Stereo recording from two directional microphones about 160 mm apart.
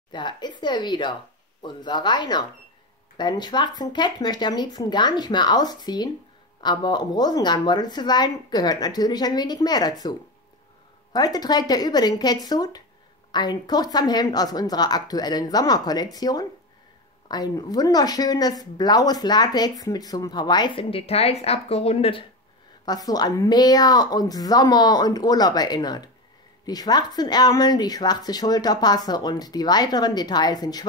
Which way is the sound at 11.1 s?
25° left (ahead or behind).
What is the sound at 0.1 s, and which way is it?
Speech, 30° left (ahead or behind).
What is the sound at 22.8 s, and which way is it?
Speech, 25° left (ahead or behind).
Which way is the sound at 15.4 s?
25° left (ahead or behind).